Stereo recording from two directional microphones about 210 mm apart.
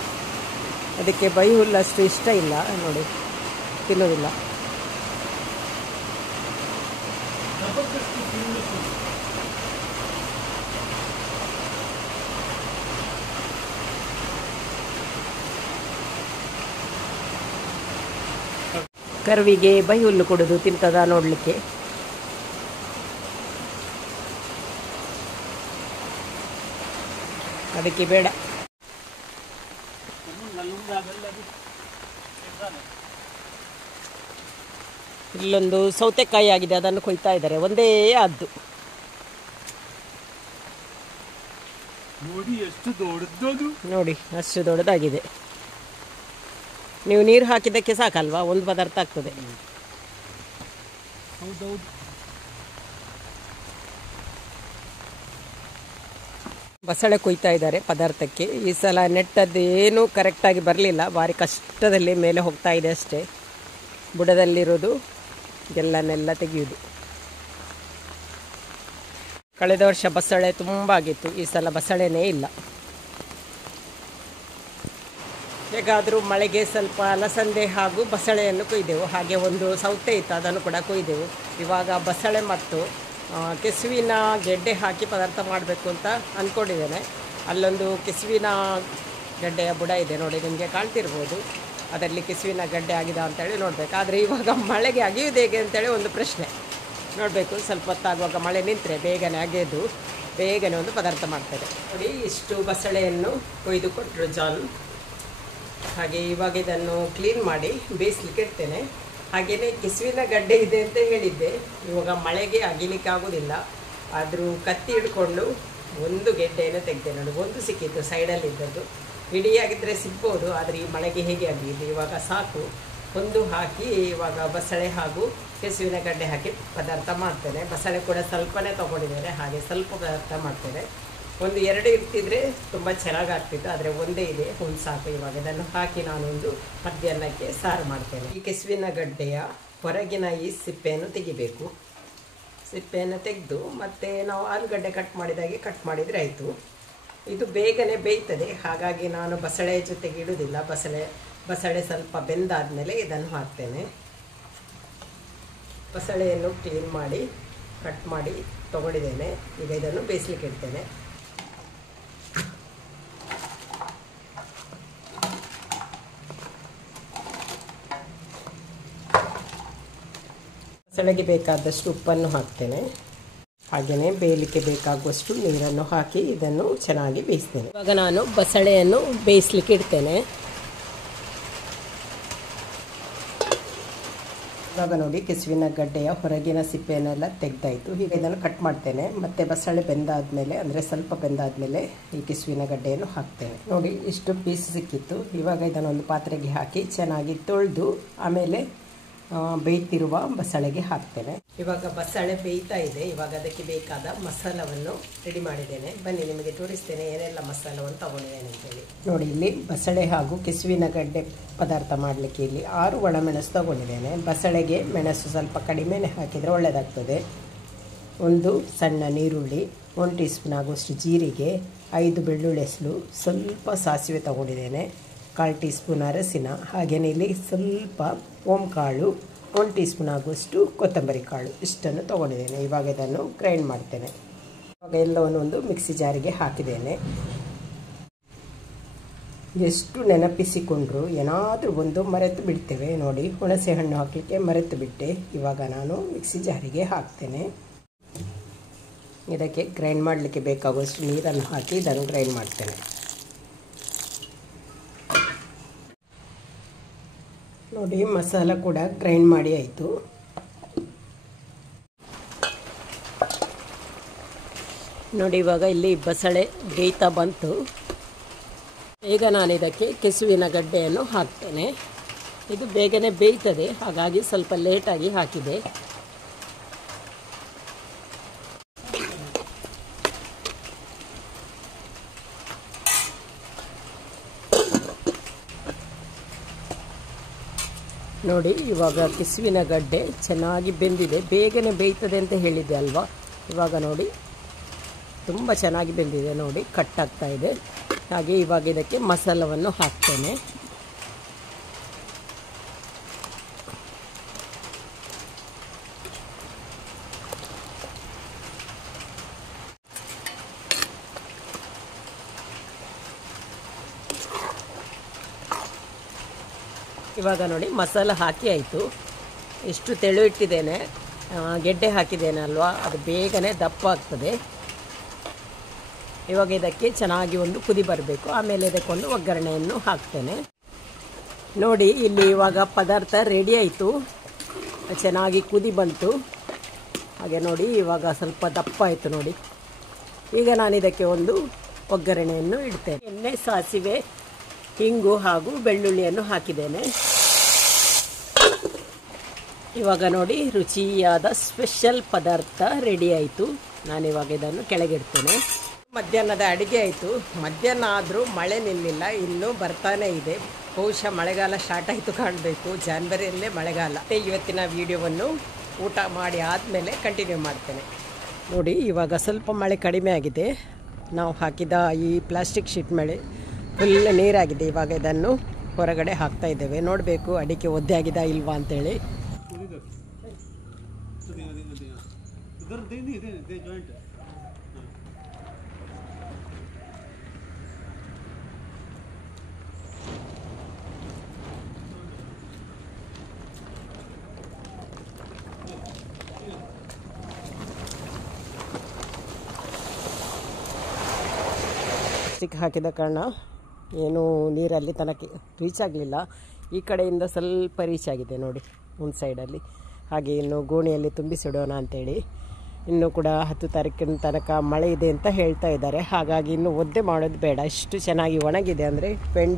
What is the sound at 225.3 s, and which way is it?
Speech, 5° left (ahead or behind).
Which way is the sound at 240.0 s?
15° left (ahead or behind).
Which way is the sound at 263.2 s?
20° left (ahead or behind).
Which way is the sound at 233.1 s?
15° left (ahead or behind).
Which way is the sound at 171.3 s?
25° left (ahead or behind).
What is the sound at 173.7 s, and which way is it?
Speech, 20° left (ahead or behind).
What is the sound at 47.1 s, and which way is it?
Speech, 5° right (ahead or behind).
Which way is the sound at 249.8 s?
10° left (ahead or behind).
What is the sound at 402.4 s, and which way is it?
Speech, 10° left (ahead or behind).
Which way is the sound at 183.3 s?
20° right (ahead or behind).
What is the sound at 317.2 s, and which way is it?
Speech, 5° left (ahead or behind).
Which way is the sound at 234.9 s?
20° left (ahead or behind).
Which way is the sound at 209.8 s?
15° left (ahead or behind).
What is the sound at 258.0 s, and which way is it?
A woman's voice, 15° left (ahead or behind).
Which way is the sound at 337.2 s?
15° left (ahead or behind).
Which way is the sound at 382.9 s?
5° left (ahead or behind).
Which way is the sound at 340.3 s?
15° left (ahead or behind).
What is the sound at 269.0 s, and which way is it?
Speech, 20° left (ahead or behind).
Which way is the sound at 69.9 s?
Centre (ahead or behind).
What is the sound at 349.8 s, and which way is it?
Speech, 5° left (ahead or behind).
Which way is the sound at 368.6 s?
5° left (ahead or behind).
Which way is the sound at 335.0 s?
15° left (ahead or behind).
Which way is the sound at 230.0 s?
10° left (ahead or behind).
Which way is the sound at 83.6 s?
Centre (ahead or behind).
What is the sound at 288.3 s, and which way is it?
Speech, 15° left (ahead or behind).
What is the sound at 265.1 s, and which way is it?
Speech, 5° right (ahead or behind).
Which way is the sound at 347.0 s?
10° right (ahead or behind).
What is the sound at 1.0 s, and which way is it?
Speech, 10° left (ahead or behind).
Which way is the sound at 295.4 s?
15° left (ahead or behind).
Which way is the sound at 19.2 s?
5° left (ahead or behind).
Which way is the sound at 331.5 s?
15° left (ahead or behind).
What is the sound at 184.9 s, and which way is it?
Speech, 15° left (ahead or behind).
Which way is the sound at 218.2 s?
15° left (ahead or behind).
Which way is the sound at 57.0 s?
5° left (ahead or behind).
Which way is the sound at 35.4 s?
Centre (ahead or behind).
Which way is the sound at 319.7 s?
5° left (ahead or behind).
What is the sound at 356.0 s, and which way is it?
Speech, centre (ahead or behind).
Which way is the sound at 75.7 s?
5° right (ahead or behind).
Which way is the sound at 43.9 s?
Centre (ahead or behind).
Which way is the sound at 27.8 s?
10° left (ahead or behind).